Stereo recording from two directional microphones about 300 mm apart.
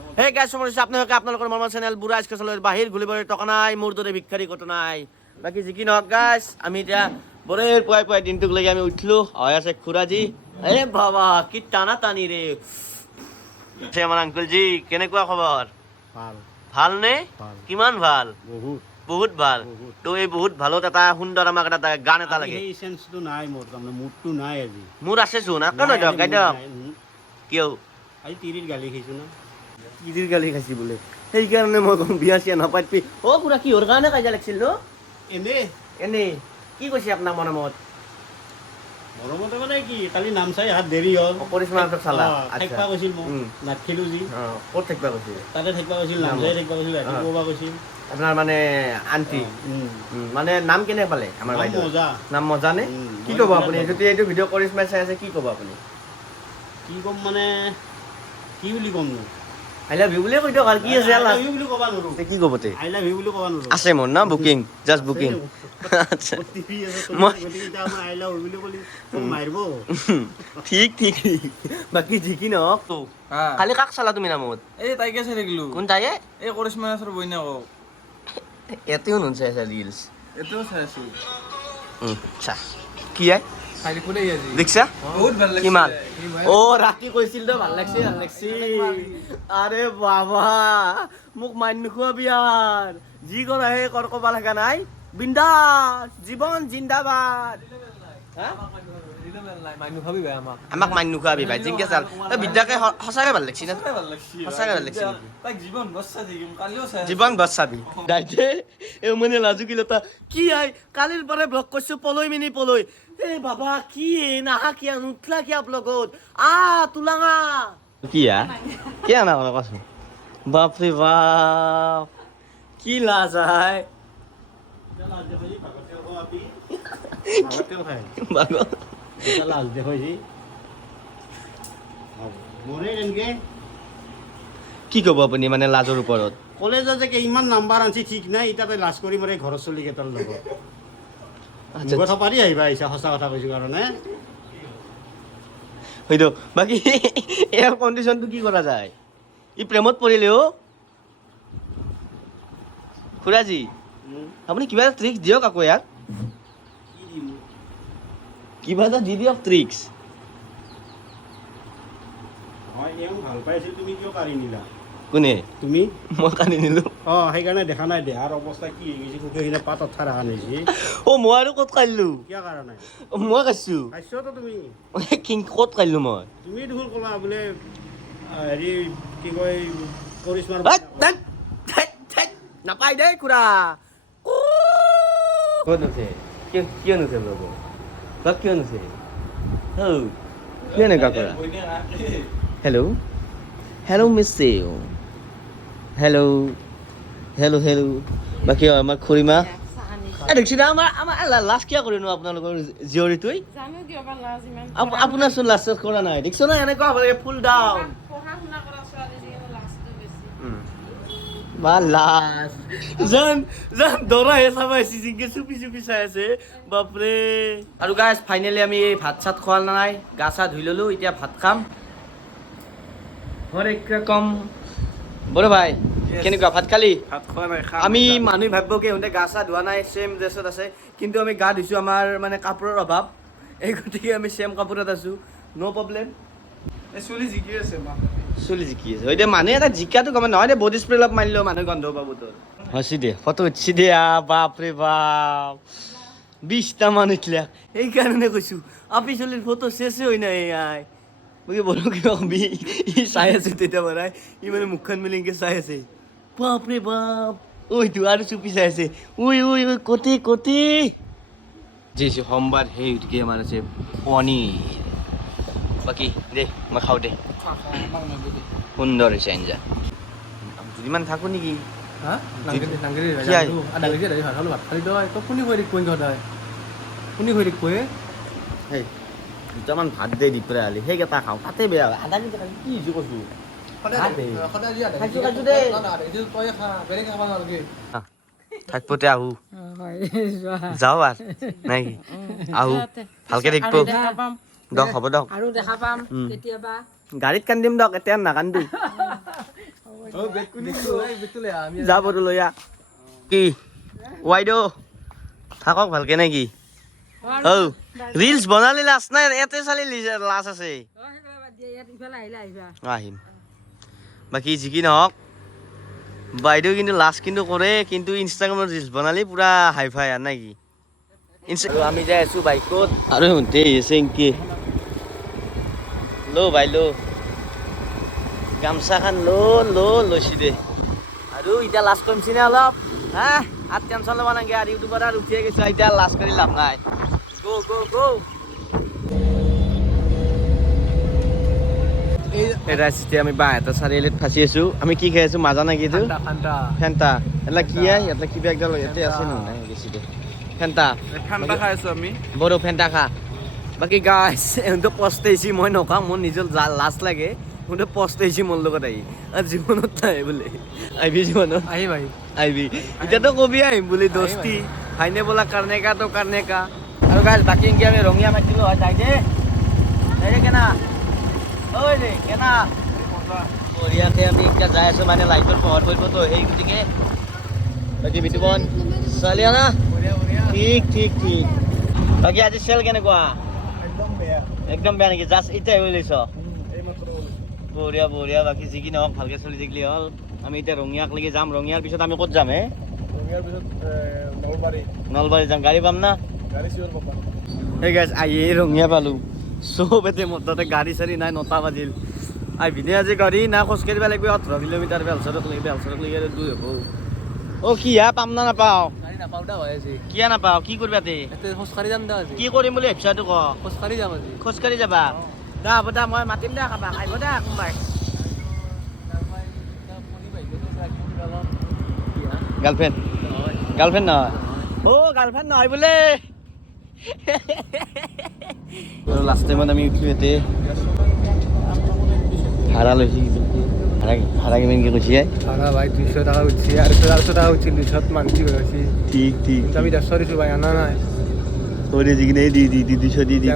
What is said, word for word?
hey guys সমস্যা আপোনালোকে আপোনালোকৰ মৰমৰ চেনেল বুঢ়া স্কেচলৈ বাহিৰ গুলিবাৰীৰ টকনাই মোৰ দৰে ভিক্ষাৰী ঘটনাই বাকি যি নহওক গাইস আমি এতিয়া বৰেৰ পুৱাই পুৱাই দিনটোক লাগি আমি উঠলো হয় আছে খুৰাজি আরে বাবা কি টানা টানি রে সে আমার আঙ্কেল জি কেনেকুৱা খবৰ ভাল ভাল নে কিমান ভাল বহুত বহুত ভাল তো এই বহুত ভালত এটা সুন্দৰ আমাক এটা গান এটা লাগে এই সেন্সটো নাই মোৰ তাৰমানে মুডটো নাই আজি মোৰ আছে শুনা কোন দিয়ক গাই দিয়ক কিয় আজি তিৰিৰ গালি খাইছো না তিৰিৰ গালি খাইছি বোলে সেই কাৰণে মই কম বিয়া চিয়া নাপাইপি ও পুৰা কি হৰ কাৰণে কাইজা লাগছিল ন এনে এনে কি কৈছে আপোনাৰ মনত মৰমতে মানে কি কালি নাম চাই হাত দেৰি হ'ল অপৰিসীমা চালা আচ্ছা থাকবা কৈছিল মই নাথিলু জি অ ক'ত থাকবা কৈছিল তাতে থাকবা কৈছিল নাম চাই থাকবা কৈছিল ৰাতিপুৱা কৈছিল আপোনাৰ মানে আন্টি মানে নাম কেনে পালে আমাৰ বাইদেউ মজা নাম মজা নে কি কব আপুনি যদি এইটো ভিডিও কৰিছমা চাই আছে কি কব আপুনি কি কম মানে কি বুলি কম নো আই লাভ ইউ বুলি কৈ দিও আর কি আছে আই লাভ ইউ বুলি কবা নৰো তে কি কবতে আই লাভ ইউ বুলি কবা নৰো আছে মন না বুকিং জাস্ট বুকিং আচ্ছা মই আই লাভ ইউ বুলি বলি মারবো ঠিক ঠিক বাকি জিকি ন তো খালি কাক চালা তুমি নামত এই তাইকে ছেড়ে গিলো কোন তাই এই কৰিছমা সৰ বইনা কো এতেও নছে আছে রিলস এতেও চাইছি হুম আচ্ছা কি আই খালি কোলে ইয়াজি দেখছা বহুত ভাল লাগছে কিমান ও রাতি কইছিল তো ভাল লাগছে ভাল লাগছে আরে বাবা মুক মাইন খুয়াবি আর জি করা হে কর কবা লাগা নাই বিন্দাস জীবন জিন্দাবাদ হ্যাঁ মাইন খুয়াবি ভাই আমাক আমাক মাইন খুয়াবি ভাই জিংকে চাল তা বিদ্যাকে হসাকে ভাল লাগছে না ভাল লাগছে হসাকে ভাল লাগছে তাই জীবন বচ্চা দিম কালিও চাই জীবন বচ্চাবি দাইতে এ মনে লাজু কিলতা কি আই কালির পরে ব্লক করছো পলই মিনি পলই এ বাবা কি না কি আনুতলা কি আপলোগত আ তুলাঙা কি আ কি আনা কথা কসু বাপ রে বাপ কি লাজ আয় লাজ দে ভাই ভাগতে হো আপি ভাগতে খাই ভাগ লাজ দে হইছি মরে এনকে কি কব আপুনি মানে লাজৰ ওপৰত কলেজত যে ইমান নাম্বাৰ আনছি ঠিক নাই ইটাতে লাজ কৰি মৰে ঘৰ চলি কেটাৰ লগত আচ্ছা কথা পাৰি আইবা ইছা হসা কথা কৈছো কাৰণে হইতো বাকি এর কন্ডিশন তো কি করা যায় ই প্রেমত পড়িলেও খুৰাজি আপুনি কিবা ট্ৰিক্স দিয়ক আকৌ ইয়াক কিবা এটা দি দিয়ক ট্ৰিক্স হয় এম ভাল পাইছে তুমি কিয় কাৰি নিলা কোনে তুমি মই কানি নিলো অ সেই কাৰণে দেখা নাই দেহাৰ অৱস্থা কি হৈ গৈছে কুকুহিনা পাতত থাৰা আনিছি ও মই আৰু কত কাইলো কি কাৰণে মই কাইছো কাইছো তো তুমি কিং কত কাইলো মই তুমি দেখোন কলা বলে হেৰি কি কয় কৰিছমাৰ নাপাই দেই খুৰা কোন আছে কি কি আছে লোক বাক কি আছে হো কি নে কাকৰা hello' hello' miss you hello' hello' hello' বাকি আমাৰ খুৰিমা এ দেখছি না আমাৰ আমাৰ লাষ্ট কিয়া কৰিনো আপোনালোকৰ জিয়ৰিটোই জানো কি অবা লাজ ইমান আপোনাৰ চোন লাষ্ট কৰা নাই দেখছ না এনেকুৱা হ'ব লাগে ফুল ডাউন পঢ়া শুনা কৰা ছোৱালী জিয়ে লাষ্টটো বেছি বা লাজ জান জান দৰা হেসাবাই সিজিকে চুপি চুপি চাই আছে বাপৰে আৰু গাইস ফাইনালি আমি ভাত চাত খোৱাল নাই গা চা ধুই ললো এতিয়া ভাত খাম হরেক রকম বড় ভাই কেনেকুৱা ভাত খালি ভাত খোৱা নাই আমি মানুহ ভাবিব কি ইহঁতে গা চা ধোৱা নাই সেম ড্ৰেছত আছে কিন্তু আমি গা ধুইছোঁ আমাৰ মানে কাপোৰৰ অভাৱ এই গতিকে আমি সেম কাপোৰত আছোঁ নো প্ৰব্লেম চুলি জিকি আছে চুলি জিকি আছে হয় দে মানুহ এটা জিকাটো কমে নহয় দে বডি স্প্ৰে অলপ মাৰিলেও মানুহ গন্ধ পাব তোৰ হসি দে ফটো উঠছি দে বাপৰে বাপ বিশটা মানুহ উঠলাক এইকাৰণে কৈছোঁ আপি চলিৰ ফটো চেছে হৈ নাই আই মই বলো কিবা বি ই চাই আছে তেতিয়া বৰাই ই মানে মুখখন মিলিংকে চাই আছে বাপৰে বাপ ঐ তো আৰু চুপি চাই আছে উই উই উই কতি কতি যে সোমবাৰ সেই উঠকে আমাৰ আছে পনীৰ বাকি দে মই খাওঁ দে সুন্দৰ হৈছে আঞ্জা দুদিনমান থাকোঁ নেকি হা নাংগেৰি নাংগেৰি নাংগেৰি ভাত খালোঁ ভাত খালি তই তই কোনে হৈ দেখুৱাই সদায় কোনে হৈ দেখুৱাই সেই দুটামান ভাত দে দি পেলাই আলি সেইকেইটা খাওঁ তাতে বেয়া হয় আধা কেজি খালি কি ইজি কৈছোঁ থাকপতে আহো যাওঁ আৰু নাই আহো ভালকে থাকিব দক হ'ব দক আৰু দেখা পাম কেতিয়াবা গাড়ীত কান্দিম দক এতিয়া নাকান্দো যাব তো লৈ আহ কি ৱাইদ' থাকক ভালকে নে কি ও ৰিলছ বনালি লাষ্ট নাই এতে চালি লাষ্ট আছে আহিম বাকী যি কি নহওক বাইদেউ কিন্তু লাষ্ট কিন্তু কৰে কিন্তু ইনষ্টাগ্ৰামত ৰিলছ বনালি পুৰা হাই ফাই আৰু নাই কি আমি যাই আছো বাইকত আৰু শুনতে আহিছে কি লো ভাই লো গামছাখন লো লো লৈছি দে আৰু এতিয়া লাষ্ট কৰিমছি নে অলপ হা আর টেনশন লবা নাগে আর ইউটিউবার আর উঠিয়ে গেছে এটা লাস্ট করে লাভ নাই গো গো গো এই রাস্তাতে আমি বাহাটা চাৰিআলিত ফাঁচি আছো আমি কি খাই আছো মাজা নাকি তো ফেন্টা ফেন্টা এলা কি আই এটা কি বেগ দাল এতে আছে ন নাই গেছি দে ফেন্টা ফেন্টা খাই আছো আমি বড় ফেন্টা খা বাকি গাইস এন্ড পস্তেছি মই নকা মন নিজল লাস্ট লাগে মুদে পস্তেছি মন লগত আই আর জীবনত নাই বলে আইবি জীবনত আই ভাই আইবি এটা তো কবি আইম বলে দোস্তি খাইনে বলা करने का तो करने का আর গাইস বাকি কি আমি রঙিয়া মাটিলো হয় যাই দে যাই দে কেনা ওই রে কেনা ওরিয়াতে আমি একটা যাই আছো মানে লাইটৰ পোহৰ কৰিব তো এই গতিকে বাকি বিটুবন চালিয়া না ওরিয়া ওরিয়া ঠিক ঠিক ঠিক বাকি আজি সেল কেনে কোৱা একদম বেয়া একদম বেয়া নেকি জাস্ট ইটাই হইলেছ এই মাত্ৰ বঢ়িয়া বঢ়িয়া বাকি যি কি নহওক ভালকে চলি থাকিলি হল আমি এতিয়া ৰঙিয়াক লাগি যাম ৰঙিয়াৰ পিছত আমি ক'ত যাম হে ৰঙিয়াৰ পিছত নলবাৰী নলবাৰী যাম গাড়ী পাম না গাড়ী চিওৰ পাবা হে গাইস আই ৰঙিয়া পালো সবতে মততে গাড়ী চাৰি নাই নটা বাজিল আই বিনে আজি গাড়ী না খোজ কাঢ়িব লাগিব ওঠৰ কিলোমিটাৰ বেলচৰক লাগি বেলচৰক লাগি আৰু দুই হ'ব ও কি হা পাম না নাপাও গাড়ী নাপাও দা হৈ আছে কি নাপাও কি কৰিবা তে এতে খোজ কাঢ়ি যাম দা আজি কি কৰিম বুলি ভাবছাটো ক খোজ কাঢ়ি যাম আজি খোজ কাঢ়ি যাবা দা বদা মই মাতিম দা খাবা খাইব দা কোনবাই গার্লফ্রেন্ড গার্লফ্রেন্ড না ও গার্লফ্রেন্ড নয় বলে লাস্ট টাইমত আমি উঠি এতে ভাড়া লৈছি ভাড়া ভাড়া কিমান কি কৈছি ভাড়া ভাই দুইশ টাকা উঠছি আর চারশো টাকা উঠছি দুইশত মানছি গৈছি ঠিক ঠিক আমি দশ দিছো ভাই আনা নাই ওরে জিগনে দি দি দুইশ দি দি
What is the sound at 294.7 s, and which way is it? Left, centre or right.
Speech, centre.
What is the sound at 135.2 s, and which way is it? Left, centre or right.
A man's voice, centre.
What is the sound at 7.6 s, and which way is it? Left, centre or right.
A man's voice, centre.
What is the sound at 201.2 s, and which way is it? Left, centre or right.
A woman's voice, centre.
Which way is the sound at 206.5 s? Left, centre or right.
Centre.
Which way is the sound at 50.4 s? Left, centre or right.
Centre.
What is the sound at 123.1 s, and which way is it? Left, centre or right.
A man's voice, centre.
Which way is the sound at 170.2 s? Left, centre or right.
Centre.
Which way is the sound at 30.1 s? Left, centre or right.
Centre.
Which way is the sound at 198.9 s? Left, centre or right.
Centre.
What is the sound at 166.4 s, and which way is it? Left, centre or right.
Speech, centre.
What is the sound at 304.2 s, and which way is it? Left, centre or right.
Speech, centre.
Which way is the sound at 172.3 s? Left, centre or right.
Centre.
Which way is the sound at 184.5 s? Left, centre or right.
Centre.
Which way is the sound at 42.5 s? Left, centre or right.
Centre.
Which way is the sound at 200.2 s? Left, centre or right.
Right.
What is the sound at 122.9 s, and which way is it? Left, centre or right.
A man's voice, centre.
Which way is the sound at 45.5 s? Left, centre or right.
Centre.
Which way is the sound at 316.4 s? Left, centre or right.
Centre.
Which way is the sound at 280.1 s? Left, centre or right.
Centre.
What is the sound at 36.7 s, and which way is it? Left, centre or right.
Speech, centre.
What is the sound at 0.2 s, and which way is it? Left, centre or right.
Speech, centre.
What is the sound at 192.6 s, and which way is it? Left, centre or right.
A woman's voice, centre.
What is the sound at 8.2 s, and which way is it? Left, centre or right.
Speech, centre.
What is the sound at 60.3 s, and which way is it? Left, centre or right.
Speech, centre.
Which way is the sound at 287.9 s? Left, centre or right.
Centre.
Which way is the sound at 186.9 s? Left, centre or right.
Centre.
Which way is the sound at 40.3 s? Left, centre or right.
Centre.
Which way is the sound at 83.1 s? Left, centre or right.
Centre.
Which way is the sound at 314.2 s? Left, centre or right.
Centre.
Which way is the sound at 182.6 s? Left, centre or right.
Centre.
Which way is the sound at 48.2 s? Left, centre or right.
Centre.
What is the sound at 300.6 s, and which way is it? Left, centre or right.
A man's voice, centre.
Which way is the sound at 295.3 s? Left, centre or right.
Centre.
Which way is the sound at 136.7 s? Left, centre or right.
Centre.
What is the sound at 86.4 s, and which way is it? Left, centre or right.
Speech, centre.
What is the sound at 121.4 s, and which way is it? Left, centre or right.
A man's voice, centre.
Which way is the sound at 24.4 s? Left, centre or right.
Centre.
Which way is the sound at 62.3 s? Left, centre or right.
Centre.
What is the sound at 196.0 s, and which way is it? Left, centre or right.
A woman's voice, centre.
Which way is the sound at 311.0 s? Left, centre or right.
Right.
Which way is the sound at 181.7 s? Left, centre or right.
Centre.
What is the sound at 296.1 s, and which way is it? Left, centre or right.
Speech, centre.